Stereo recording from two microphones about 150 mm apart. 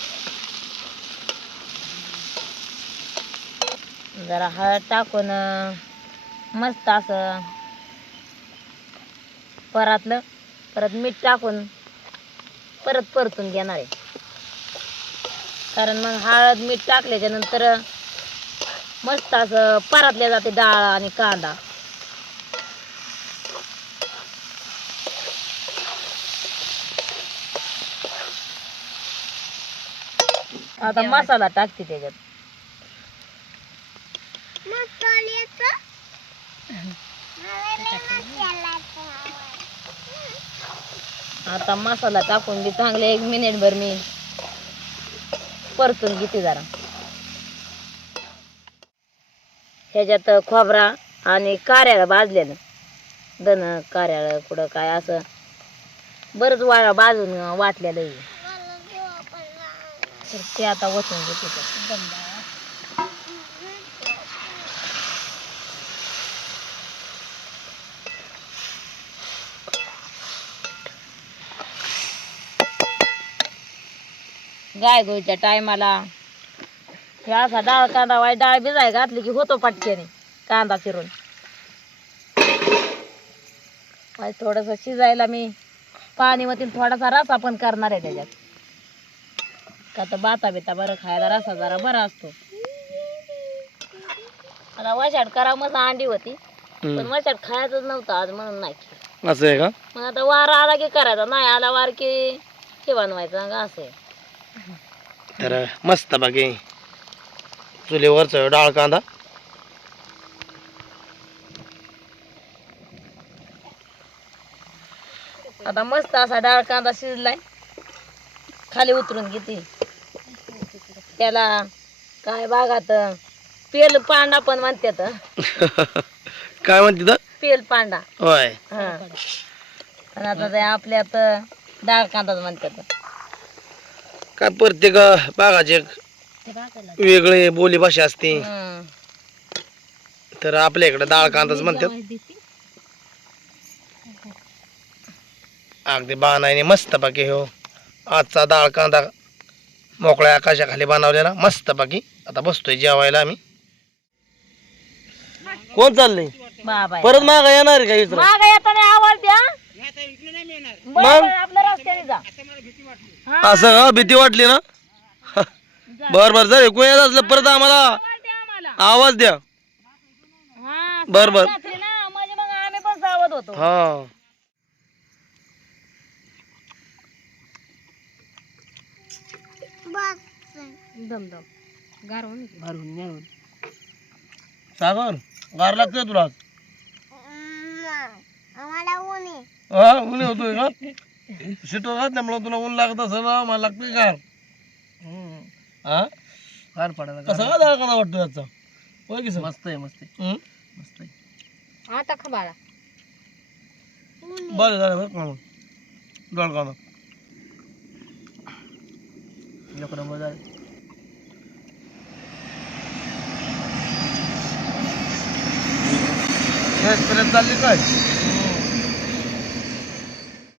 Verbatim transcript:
जरा हळद टाकून मस्त असं परातलं, परत मीठ टाकून परत परतून घेणार आहे. कारण मग हळद मीठ टाकल्याच्या नंतर मस्त असं परातल्या जाते डाळ आणि कांदा. आता मसाला टाकते त्याच्यात. आता मसाला टाकून बी चांगले एक मिनिट भर मी परतून घेते जरा. ह्याच्यात खोबरा आणि कारयाला भाजलेलं, धन कारयाला कुठं काय असं बरंच वाळा भाजून वाटलेलं आहे. तर ते आता वचून घेते. गाय गोळीच्या टायमाला हे असा डाळ कांदा वाय डाळ भिजाय घातली की होतो पटक्याने कांदा चिरून. थोडस शिजायला मी पाणी वतीन थोडासा रसा पण करणार आहे त्याच्यात. का तर बाता बिता बरं खायला रसा जरा बरा असतो. आता वशाट करा मस्त अंडी होती पण वशाट खायचंच नव्हतं आज म्हणून नाही. असं आहे का? मग आता वार आला की करायचा, नाही आला वार की हे बनवायचं असं आहे. तर मस्त बाकी चुलीवरच डाळ कांदा आता मस्त असा डाळ कांदा शिजलाय. खाली उतरून घेते. त्याला काय बागात पेल पांडा पण म्हणतात. काय म्हणते? पेल पांडा. होय. हा. आणि आता ते आपल्यात डाळ कांदाच म्हणतात. काय प्रत्येक बागाचे वेगळे बोली भाषा असते. तर आपल्या इकडे डाळ कांदाच म्हणतात. अगदी बाणाने मस्त बाकी हो आजचा डाळ कांदा मोकळ्या आकाशाखाली बनवलेला मस्त बाकी. आता बसतोय जेवायला आम्ही. कोण चाललंय? परत माग येणार का? माग येताना आवाज द्या. आपल्या रस्त्याने जा. असं का? भीती वाटली ना? बर बर जर ऐकू येत असलं परत आम्हाला आवाज द्या. बर बर. आम्ही पण सावध होतो. हा सागर गार लागतोय तुला? हा ऊन होतोय का? शिटो का त्यामुळे तुला ऊन लागत असं ना? मला लागतोय गार. हा गार पडायला कसं का डाळ कांदा वाटतोय आजचा? होय की सर? मस्त आहे मस्त आहे मस्त आहे. आता खबाळा बरं झालं बरं डाळ कांदा चालली काय?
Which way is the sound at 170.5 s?
50° right (ahead or behind).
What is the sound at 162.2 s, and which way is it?
Speech, 60° left (ahead or behind).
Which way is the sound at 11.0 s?
15° right (ahead or behind).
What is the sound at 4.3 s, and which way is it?
Speech, 10° right (ahead or behind).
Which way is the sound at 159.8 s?
55° left (ahead or behind).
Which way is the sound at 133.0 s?
10° left (ahead or behind).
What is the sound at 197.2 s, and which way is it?
Speech, 40° right (ahead or behind).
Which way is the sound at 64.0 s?
30° left (ahead or behind).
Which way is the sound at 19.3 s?
15° right (ahead or behind).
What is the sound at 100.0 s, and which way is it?
Female singing, 35° left (ahead or behind).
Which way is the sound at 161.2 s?
30° left (ahead or behind).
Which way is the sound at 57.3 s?
Centre (ahead or behind).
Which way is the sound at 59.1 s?
35° right (ahead or behind).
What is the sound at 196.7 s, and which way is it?
A man's voice, 10° left (ahead or behind).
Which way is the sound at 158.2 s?
35° left (ahead or behind).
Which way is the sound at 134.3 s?
5° right (ahead or behind).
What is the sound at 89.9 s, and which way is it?
Speech, 35° right (ahead or behind).